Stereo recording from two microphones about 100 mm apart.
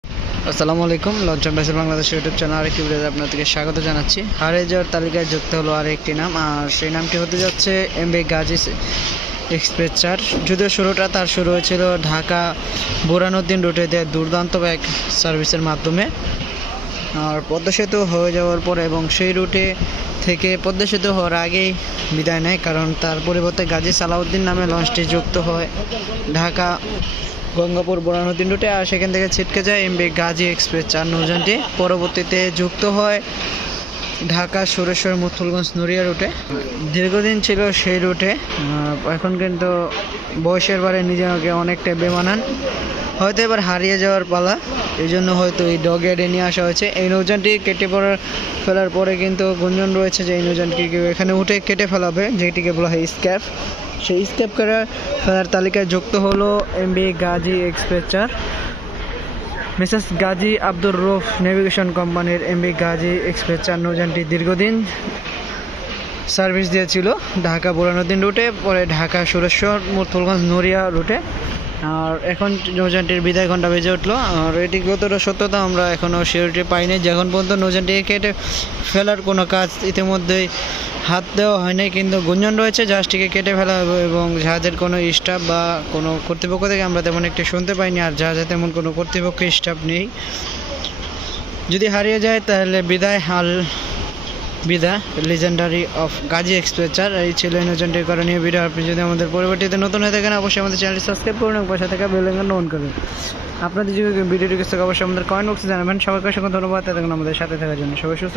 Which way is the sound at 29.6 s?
15° left (ahead or behind).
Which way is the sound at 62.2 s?
25° left (ahead or behind).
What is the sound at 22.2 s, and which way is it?
Speech, 30° left (ahead or behind).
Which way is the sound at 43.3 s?
15° left (ahead or behind).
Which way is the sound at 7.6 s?
20° left (ahead or behind).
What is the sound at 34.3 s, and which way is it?
Speech, 20° left (ahead or behind).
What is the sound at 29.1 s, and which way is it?
Speech, 30° left (ahead or behind).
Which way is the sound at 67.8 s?
20° left (ahead or behind).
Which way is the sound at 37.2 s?
15° left (ahead or behind).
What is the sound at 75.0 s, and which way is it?
Speech, 35° left (ahead or behind).